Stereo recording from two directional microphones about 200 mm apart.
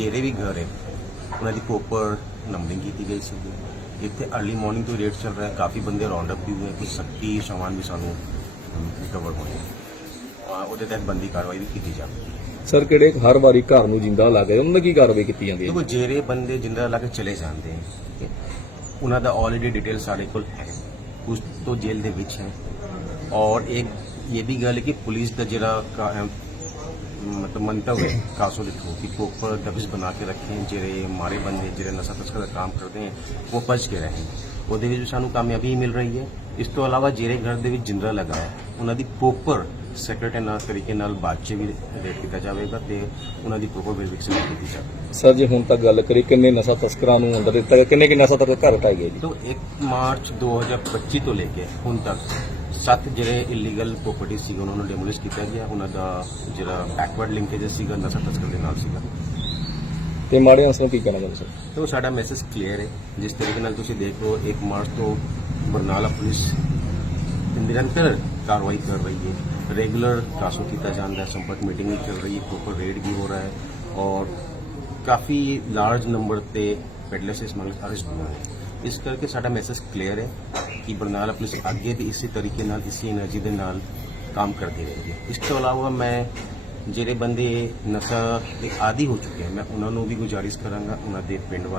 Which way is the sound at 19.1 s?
5° left (ahead or behind).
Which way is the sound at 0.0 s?
Centre (ahead or behind).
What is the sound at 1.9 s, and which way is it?
Speech, centre (ahead or behind).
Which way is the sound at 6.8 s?
Centre (ahead or behind).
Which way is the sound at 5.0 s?
Centre (ahead or behind).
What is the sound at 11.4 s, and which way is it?
Speech, 5° right (ahead or behind).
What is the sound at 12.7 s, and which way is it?
A man's voice, 40° left (ahead or behind).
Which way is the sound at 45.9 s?
35° left (ahead or behind).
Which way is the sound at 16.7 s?
Centre (ahead or behind).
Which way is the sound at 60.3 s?
40° left (ahead or behind).